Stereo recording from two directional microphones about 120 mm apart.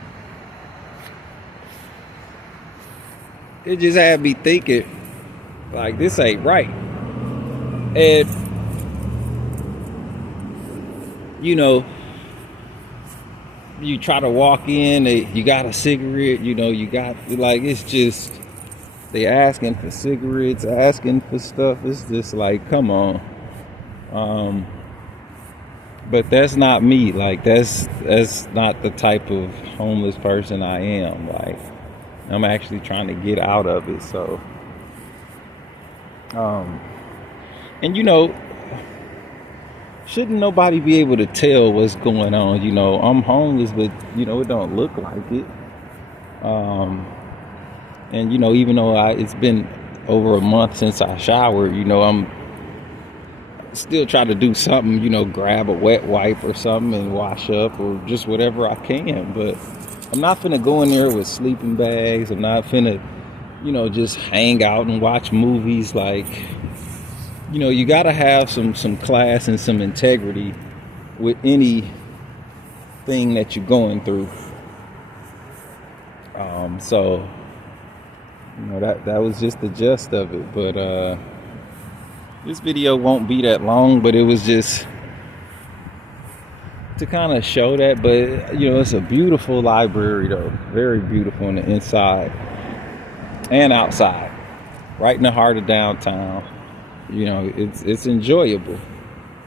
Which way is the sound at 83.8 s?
65° left (ahead or behind).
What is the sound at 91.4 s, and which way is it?
Speech, 60° left (ahead or behind).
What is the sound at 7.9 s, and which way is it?
Speech, 55° left (ahead or behind).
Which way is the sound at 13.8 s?
70° left (ahead or behind).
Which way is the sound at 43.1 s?
80° left.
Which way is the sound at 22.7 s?
90° left.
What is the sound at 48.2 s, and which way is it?
Speech, 55° left (ahead or behind).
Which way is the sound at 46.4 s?
65° left (ahead or behind).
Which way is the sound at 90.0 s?
20° left (ahead or behind).